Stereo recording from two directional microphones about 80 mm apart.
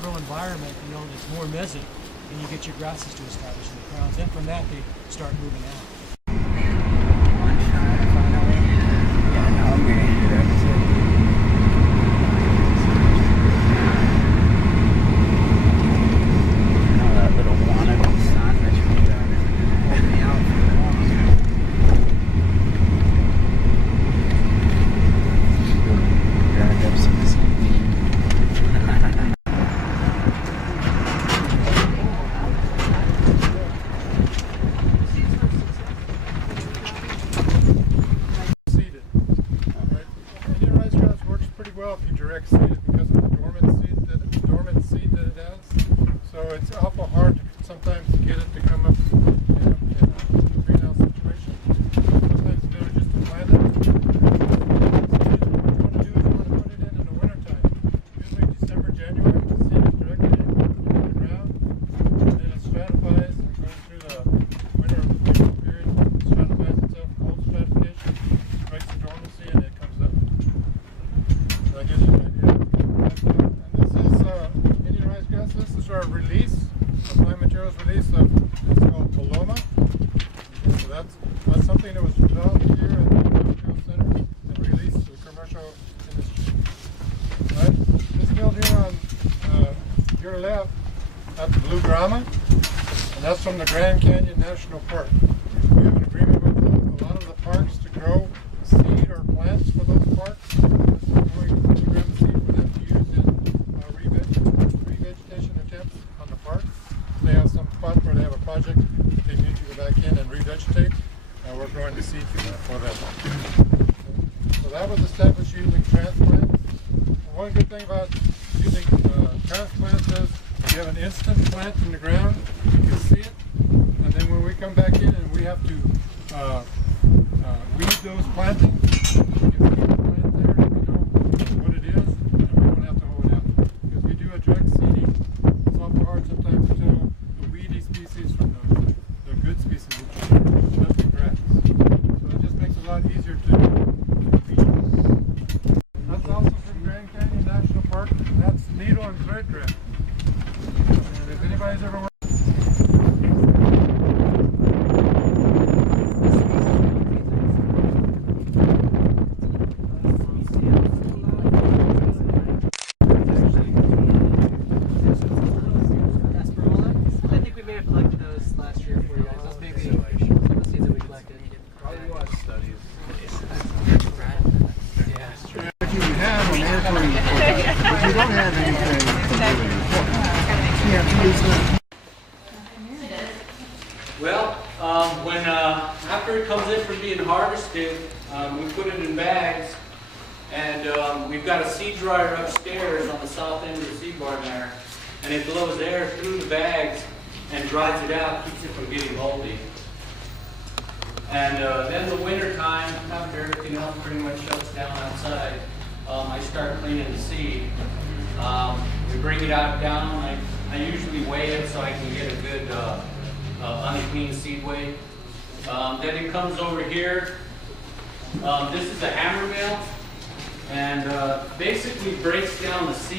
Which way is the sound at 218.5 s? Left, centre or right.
Centre.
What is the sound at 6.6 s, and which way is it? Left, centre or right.
Vehicle, centre.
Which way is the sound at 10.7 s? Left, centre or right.
Centre.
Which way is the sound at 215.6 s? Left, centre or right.
Centre.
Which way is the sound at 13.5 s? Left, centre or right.
Centre.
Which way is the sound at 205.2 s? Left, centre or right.
Centre.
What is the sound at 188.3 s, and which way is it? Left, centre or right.
A man's voice, centre.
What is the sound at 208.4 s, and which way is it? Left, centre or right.
Speech, centre.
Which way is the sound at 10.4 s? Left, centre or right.
Centre.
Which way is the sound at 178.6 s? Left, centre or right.
Centre.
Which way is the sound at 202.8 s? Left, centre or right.
Centre.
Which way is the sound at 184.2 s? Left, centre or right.
Centre.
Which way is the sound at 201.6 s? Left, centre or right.
Centre.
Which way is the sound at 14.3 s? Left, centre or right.
Centre.